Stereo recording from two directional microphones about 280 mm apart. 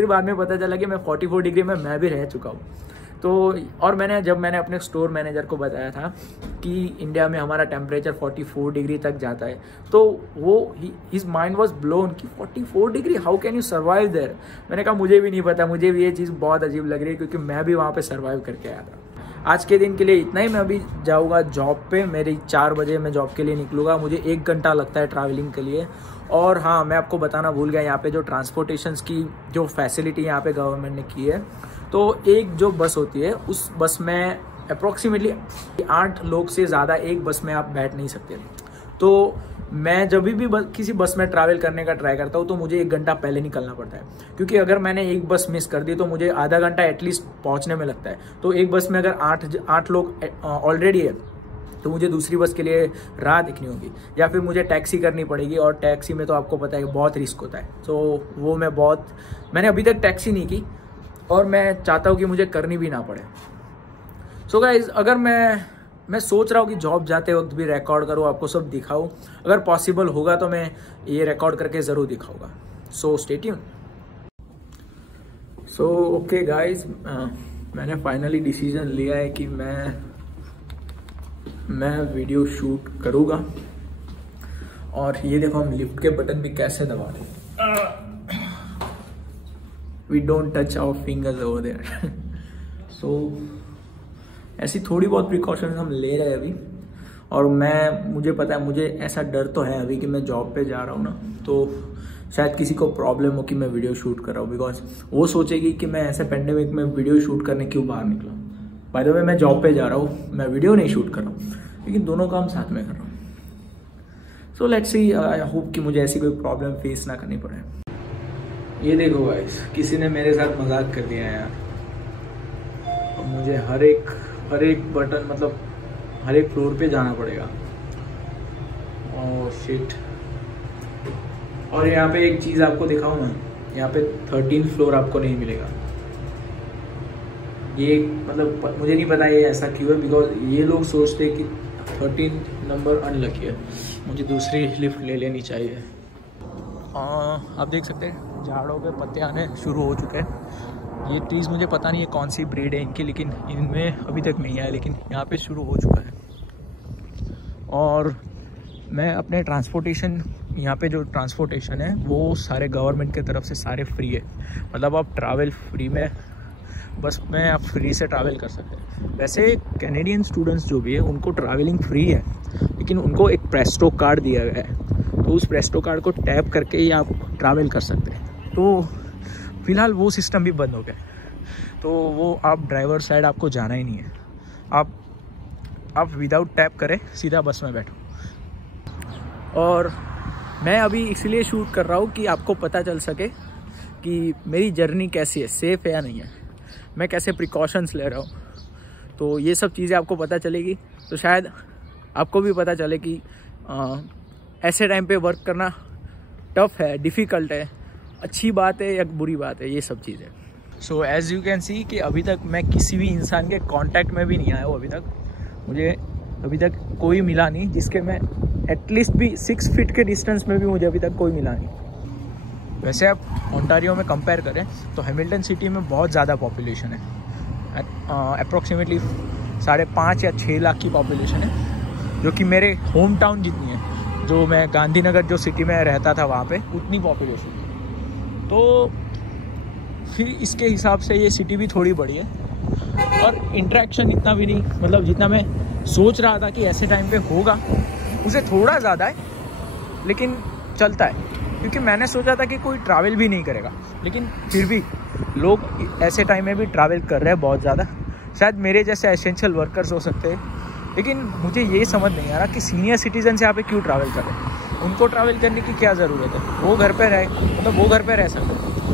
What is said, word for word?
फिर बाद में पता चला कि मैं चौवालीस डिग्री में मैं भी रह चुका हूँ। तो और मैंने जब मैंने अपने स्टोर मैनेजर को बताया था कि इंडिया में हमारा टेम्परेचर चौवालीस डिग्री तक जाता है, तो वो हिज माइंड वाज ब्लोन कि चौवालीस degree, how can you survive there. मैंने कहा मुझे भी नहीं पता, मुझे भी ये चीज़ बहुत अजीब लग रही है क्योंकि मैं भी वहाँ पे सर्वाइव करके आया था। आज के दिन के लिए इतना ही। मैं अभी जाऊँगा जॉब पे, मेरी चार बजे मैं जॉब के लिए निकलूँगा, मुझे एक घंटा लगता है ट्रैवलिंग के लिए। और हाँ, मैं आपको बताना भूल गया, यहाँ पे जो ट्रांसपोर्टेशंस की जो फैसिलिटी यहाँ पे गवर्नमेंट ने की है, तो एक जो बस होती है उस बस में अप्रॉक्सीमेटली आठ लोग से ज़्यादा एक बस में आप बैठ नहीं सकते। तो मैं जब भी बस, किसी बस में ट्रैवल करने का ट्राई करता हूँ तो मुझे एक घंटा पहले निकलना पड़ता है, क्योंकि अगर मैंने एक बस मिस कर दी तो मुझे आधा घंटा एटलीस्ट पहुँचने में लगता है। तो एक बस में अगर आठ आठ लोग ऑलरेडी है तो मुझे दूसरी बस के लिए राह देखनी होगी, या फिर मुझे टैक्सी करनी पड़ेगी, और टैक्सी में तो आपको पता है कि बहुत रिस्क होता है। तो वो मैं बहुत मैंने अभी तक टैक्सी नहीं की और मैं चाहता हूँ कि मुझे करनी भी ना पड़े। सो so गाइज, अगर मैं मैं सोच रहा हूँ कि जॉब जाते वक्त भी रिकॉर्ड करूँ, आपको सब दिखाऊँ, अगर पॉसिबल होगा तो मैं ये रिकॉर्ड करके ज़रूर दिखाऊँगा। So stay tune. So okay guys, मैंने फाइनली डिसीजन लिया है कि मैं मैं वीडियो शूट करूँगा। और ये देखो हम लिफ्ट के बटन भी कैसे दबा रहे हैं, we don't touch our fingers over there. सो ऐसी थोड़ी बहुत प्रिकॉशंस हम ले रहे हैं अभी। और मैं मुझे पता है, मुझे ऐसा डर तो है अभी कि मैं जॉब पे जा रहा हूँ ना, तो शायद किसी को प्रॉब्लम हो कि मैं वीडियो शूट कर रहा हूँ, बिकॉज वो सोचेगी कि मैं ऐसे पेंडेमिक में वीडियो शूट करने क्यों बाहर निकला। बाय द वे, मैं जॉब पे जा रहा हूँ, मैं वीडियो नहीं शूट कर रहा हूँ, लेकिन दोनों काम साथ में कर रहा हूँ। So let's see, I hope कि मुझे ऐसी कोई प्रॉब्लम फेस ना करनी पड़े। ये देखो गाइस, किसी ने मेरे साथ मजाक कर दिया है यार। और मुझे हर एक हर एक बटन, मतलब हर एक फ्लोर पे जाना पड़ेगा। Oh shit. और यहाँ पे एक चीज़ आपको दिखाऊँ मैं, यहाँ पे थर्टीन फ्लोर आपको नहीं मिलेगा। ये मतलब मुझे नहीं पता ये ऐसा क्यों है, बिकॉज ये लोग सोचते हैं कि थर्टीन नंबर अनलकी है। मुझे दूसरी लिफ्ट ले लेनी चाहिए। आ, आप देख सकते हैं झाड़ों पे पत्ते आने शुरू हो चुके हैं। ये ट्रीज़ मुझे पता नहीं है कौन सी ब्रीड है इनकी, लेकिन इनमें अभी तक नहीं आया, लेकिन यहाँ पे शुरू हो चुका है। और मैं अपने ट्रांसपोर्टेशन, यहाँ पे जो ट्रांसपोर्टेशन है वो सारे गवर्नमेंट की तरफ से सारे फ्री है। मतलब आप ट्रैवल फ्री में, बस में आप फ्री से ट्रैवल कर सकते हैं। वैसे कैनेडियन स्टूडेंट्स जो भी है उनको ट्रैवलिंग फ्री है, लेकिन उनको एक प्रेस्टो कार्ड दिया गया है, तो उस प्रेस्टो कार्ड को टैप करके ही आप ट्रैवल कर सकते हैं। तो फ़िलहाल वो सिस्टम भी बंद हो गया, तो वो आप ड्राइवर साइड आपको जाना ही नहीं है। आप आप विदाउट टैप करें सीधा बस में बैठो। और मैं अभी इसलिए शूट कर रहा हूँ कि आपको पता चल सके कि मेरी जर्नी कैसी है, सेफ़ है या नहीं है, मैं कैसे प्रिकॉशंस ले रहा हूँ। तो ये सब चीज़ें आपको पता चलेगी, तो शायद आपको भी पता चले कि आ, ऐसे टाइम पे वर्क करना टफ़ है, डिफ़िकल्ट है, अच्छी बात है या बुरी बात है, ये सब चीज़ें। So as you can see कि अभी तक मैं किसी भी इंसान के कांटेक्ट में भी नहीं आया हूँ। अभी तक मुझे अभी तक कोई मिला नहीं जिसके मैं एटलीस्ट भी सिक्स फीट के डिस्टेंस में भी मुझे अभी तक कोई मिला नहीं। वैसे आप ओंटारियो में कंपेयर करें तो हैमिल्टन सिटी में बहुत ज़्यादा पॉपुलेशन है, अप्रॉक्सीमेटली साढ़े पाँच या छः लाख की पॉपुलेशन है, जो कि मेरे होम टाउन जितनी है, जो मैं गांधीनगर जो सिटी में रहता था वहाँ पे उतनी पॉपुलेशन है। तो फिर इसके हिसाब से ये सिटी भी थोड़ी बड़ी है, और इंटरेक्शन इतना भी नहीं, मतलब जितना मैं सोच रहा था कि ऐसे टाइम पे होगा उसे थोड़ा ज़्यादा है, लेकिन चलता है। क्योंकि मैंने सोचा था कि कोई ट्रैवल भी नहीं करेगा, लेकिन फिर भी लोग ऐसे टाइम में भी ट्रैवल कर रहे हैं बहुत ज़्यादा। शायद मेरे जैसे एसेंशियल वर्कर्स हो सकते हैं, लेकिन मुझे ये समझ नहीं आ रहा कि सीनियर सिटीजन यहाँ पे क्यों ट्रैवल कर रहे हैं। उनको ट्रैवल करने की क्या ज़रूरत है, वो घर पे रहे, मतलब वो घर पे रह सकते हैं।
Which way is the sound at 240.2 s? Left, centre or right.
Centre.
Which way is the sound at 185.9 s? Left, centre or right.
Centre.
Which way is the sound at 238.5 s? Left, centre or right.
Left.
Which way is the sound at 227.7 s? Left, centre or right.
Centre.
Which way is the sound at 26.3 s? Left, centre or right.
Centre.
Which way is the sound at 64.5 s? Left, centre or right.
Centre.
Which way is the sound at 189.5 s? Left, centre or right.
Centre.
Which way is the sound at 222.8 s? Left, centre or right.
Centre.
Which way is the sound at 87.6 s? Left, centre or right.
Right.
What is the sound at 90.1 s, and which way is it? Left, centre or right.
Speech, centre.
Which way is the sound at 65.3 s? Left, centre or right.
Centre.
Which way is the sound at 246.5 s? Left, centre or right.
Centre.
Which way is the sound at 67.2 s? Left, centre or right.
Centre.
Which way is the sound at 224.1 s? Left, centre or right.
Centre.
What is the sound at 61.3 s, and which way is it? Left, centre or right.
Speech, centre.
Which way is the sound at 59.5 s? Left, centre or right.
Centre.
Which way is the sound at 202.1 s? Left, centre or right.
Centre.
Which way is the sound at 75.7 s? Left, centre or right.
Centre.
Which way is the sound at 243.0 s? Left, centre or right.
Left.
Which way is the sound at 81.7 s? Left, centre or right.
Centre.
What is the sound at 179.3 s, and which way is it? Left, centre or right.
Speech, centre.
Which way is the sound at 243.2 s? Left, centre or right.
Left.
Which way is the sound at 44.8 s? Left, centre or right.
Centre.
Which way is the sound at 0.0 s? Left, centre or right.
Centre.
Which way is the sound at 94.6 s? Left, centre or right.
Centre.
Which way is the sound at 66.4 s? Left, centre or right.
Centre.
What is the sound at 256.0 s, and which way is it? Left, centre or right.
Speech, centre.